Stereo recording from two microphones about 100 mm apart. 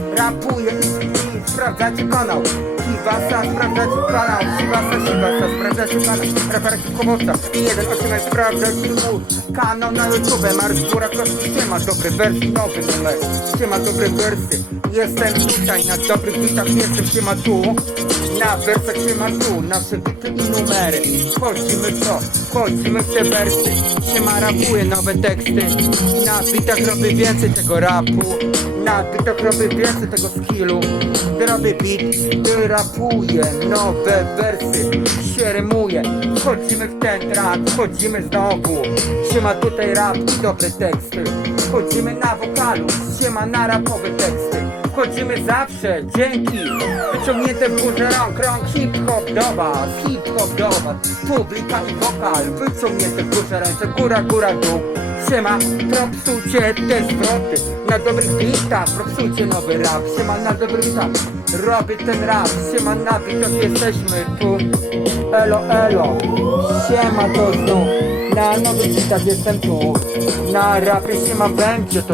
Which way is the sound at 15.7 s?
5° right (ahead or behind).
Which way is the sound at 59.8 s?
35° right (ahead or behind).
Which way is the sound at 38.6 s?
15° left (ahead or behind).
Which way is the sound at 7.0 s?
5° right (ahead or behind).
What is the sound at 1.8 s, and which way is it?
Music, 30° right (ahead or behind).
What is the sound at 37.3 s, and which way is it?
Speech, centre (ahead or behind).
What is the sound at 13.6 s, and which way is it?
Music, 35° right (ahead or behind).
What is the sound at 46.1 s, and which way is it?
Speech, centre (ahead or behind).